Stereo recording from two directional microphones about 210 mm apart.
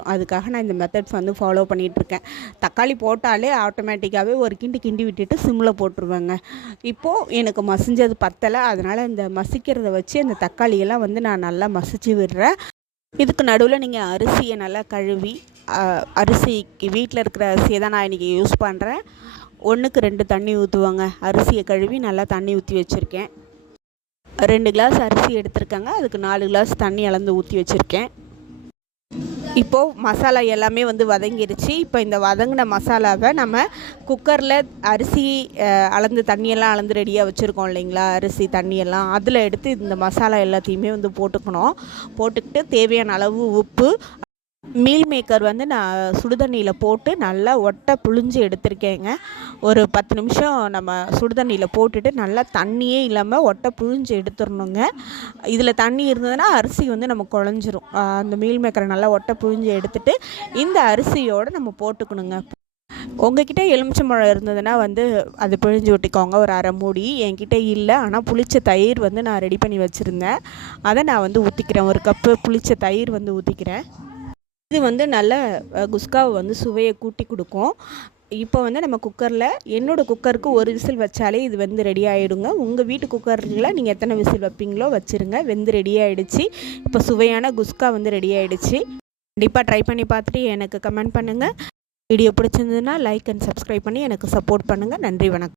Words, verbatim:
அதுக்காக நான் இந்த மெத்தட்ஸ் வந்து ஃபாலோ பண்ணிகிட்ருக்கேன். தக்காளி போட்டாலே ஆட்டோமேட்டிக்காகவே ஒரு கிண்டி கிண்டி விட்டுட்டு சிம்மில் போட்டுருவேங்க. இப்போது எனக்கு மசிஞ்சது பத்தலை, அதனால் இந்த மசிக்கிறத வச்சு அந்த தக்காளியெல்லாம் வந்து நான் நல்லா மசிச்சு விடுறேன். இதுக்கு நடுவில் நீங்கள் அரிசியை நல்லா கழுவி, அரிசிக்கு வீட்டில் இருக்கிற அரிசியை தான் நான் இன்றைக்கி யூஸ் பண்ணுறேன். ஒன்றுக்கு ரெண்டு தண்ணி ஊற்றுவாங்க. அரிசியை கழுவி நல்லா தண்ணி ஊற்றி வச்சுருக்கேன். ரெண்டு கிளாஸ் அரிசி எடுத்துருக்காங்க, அதுக்கு நாலு கிளாஸ் தண்ணி அளந்து ஊற்றி வச்சுருக்கேன். இப்போது மசாலா எல்லாமே வந்து வதங்கிடுச்சு. இப்போ இந்த வதங்கின மசாலாவை நம்ம குக்கரில் அரிசி அளந்து தண்ணியெல்லாம் அளந்து ரெடியாக வச்சுருக்கோம் இல்லைங்களா, அரிசி தண்ணியெல்லாம் அதில் எடுத்து இந்த மசாலா எல்லாத்தையுமே வந்து போட்டுக்கணும். போட்டுக்கிட்டு தேவையான அளவு உப்பு, மீல் மேக்கர் வந்து நான் சுடுதண்ணியில் போட்டு நல்லா ஒட்டை புழிஞ்சு எடுத்திருக்கேங்க. ஒரு பத்து நிமிஷம் நம்ம சுடுதண்ணியில் போட்டுட்டு நல்லா தண்ணியே இல்லாமல் ஒட்டை புழிஞ்சு எடுத்துடணுங்க. இதில் தண்ணி இருந்ததுன்னா அரிசி வந்து நம்ம குழஞ்சிரும். அந்த மீல் மேக்கரை நல்லா ஒட்டை புழிஞ்சு எடுத்துட்டு இந்த அரிசியோடு நம்ம போட்டுக்கணுங்க. உங்ககிட்ட எலுமிச்சம்பழம் இருந்ததுன்னா வந்து அது பிழிஞ்சு விட்டுக்கோங்க, ஒரு அரை மூடி. என்கிட்ட இல்லை, ஆனால் புளிச்ச தயிர் வந்து நான் ரெடி பண்ணி வச்சுருந்தேன், அதை நான் வந்து ஊற்றிக்கிறேன். ஒரு கப்பு புளிச்ச தயிர் வந்து ஊற்றிக்கிறேன். இது வந்து நல்ல குஸ்காவை வந்து சுவையை கூட்டி கொடுக்கும். இப்போ வந்து நம்ம குக்கரில், என்னோடய குக்கருக்கு ஒரு விசில் வச்சாலே இது வந்து ரெடி ஆகிடுங்க. உங்கள் வீட்டு குக்கரில் நீங்கள் எத்தனை விசில் வைப்பீங்களோ வச்சுருங்க. வெந்து ரெடி ஆகிடுச்சு. இப்போ சுவையான குஸ்கா வந்து ரெடி ஆகிடுச்சு. கண்டிப்பாக ட்ரை பண்ணி பார்த்துட்டு எனக்கு கமெண்ட் பண்ணுங்கள். வீடியோ பிடிச்சிருந்ததுன்னா லைக் அண்ட் சப்ஸ்கிரைப் பண்ணி எனக்கு சப்போர்ட் பண்ணுங்கள். நன்றி, வணக்கம்.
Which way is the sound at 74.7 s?
40° right (ahead or behind).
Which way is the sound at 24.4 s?
55° right (ahead or behind).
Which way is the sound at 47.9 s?
55° right (ahead or behind).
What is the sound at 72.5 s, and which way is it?
Speech, 60° right (ahead or behind).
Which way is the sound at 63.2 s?
60° right (ahead or behind).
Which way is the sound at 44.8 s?
55° right (ahead or behind).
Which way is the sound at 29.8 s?
50° right (ahead or behind).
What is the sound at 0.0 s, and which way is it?
Speech, 50° right (ahead or behind).